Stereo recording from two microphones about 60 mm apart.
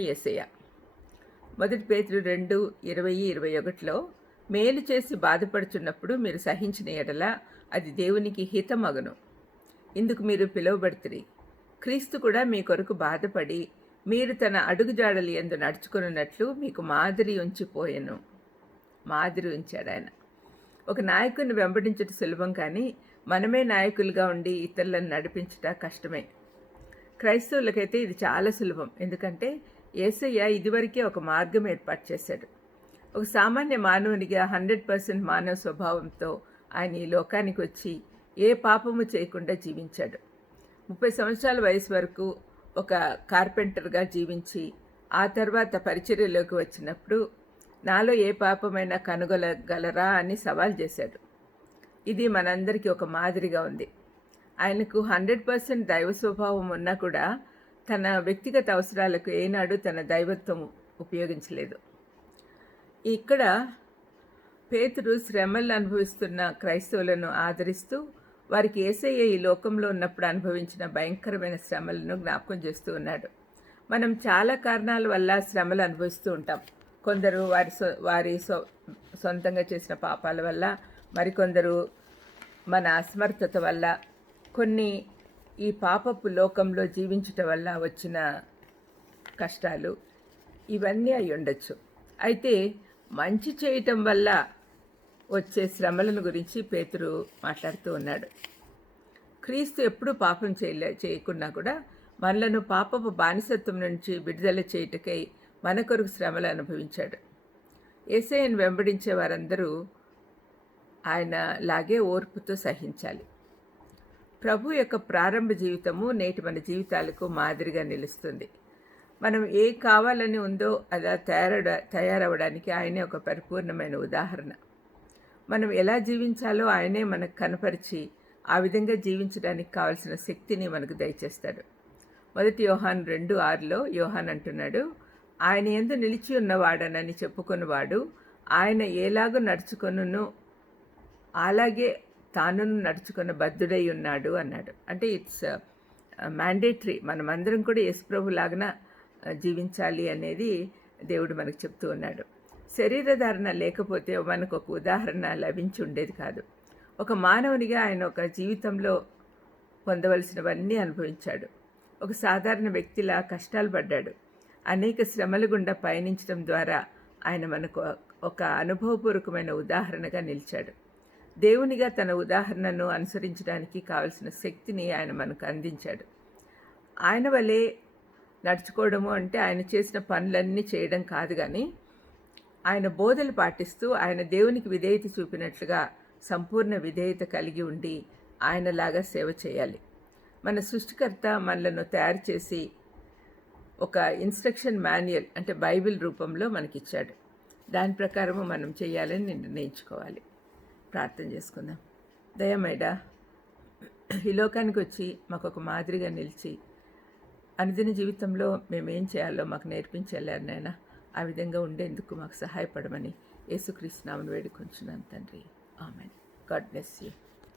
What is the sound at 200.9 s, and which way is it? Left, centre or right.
Speech, left.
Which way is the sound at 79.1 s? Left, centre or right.
Left.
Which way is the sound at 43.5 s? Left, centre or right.
Left.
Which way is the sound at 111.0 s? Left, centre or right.
Left.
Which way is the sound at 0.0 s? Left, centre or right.
Left.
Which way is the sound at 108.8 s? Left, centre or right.
Left.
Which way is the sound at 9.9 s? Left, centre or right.
Left.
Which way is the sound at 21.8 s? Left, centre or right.
Left.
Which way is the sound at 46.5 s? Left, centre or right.
Left.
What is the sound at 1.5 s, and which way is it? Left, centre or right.
Speech, left.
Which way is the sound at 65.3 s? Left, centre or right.
Left.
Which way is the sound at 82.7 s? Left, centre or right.
Left.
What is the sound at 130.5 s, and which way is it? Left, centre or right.
Speech, left.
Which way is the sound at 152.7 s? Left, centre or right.
Left.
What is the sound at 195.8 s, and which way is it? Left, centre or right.
Speech, left.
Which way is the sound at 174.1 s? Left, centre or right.
Left.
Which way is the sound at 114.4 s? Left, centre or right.
Left.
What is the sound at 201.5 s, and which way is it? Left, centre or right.
Speech, left.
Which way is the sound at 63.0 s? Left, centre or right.
Left.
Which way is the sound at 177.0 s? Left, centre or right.
Left.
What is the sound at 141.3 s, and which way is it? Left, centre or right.
Speech, left.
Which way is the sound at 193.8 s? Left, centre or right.
Left.